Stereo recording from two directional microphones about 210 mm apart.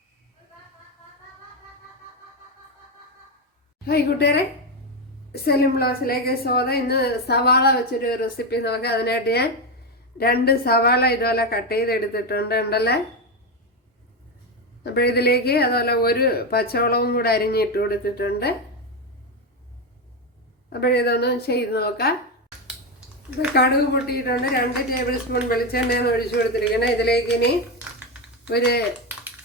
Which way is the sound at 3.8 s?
50° left (ahead or behind).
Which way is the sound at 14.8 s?
50° left (ahead or behind).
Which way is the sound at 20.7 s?
50° left (ahead or behind).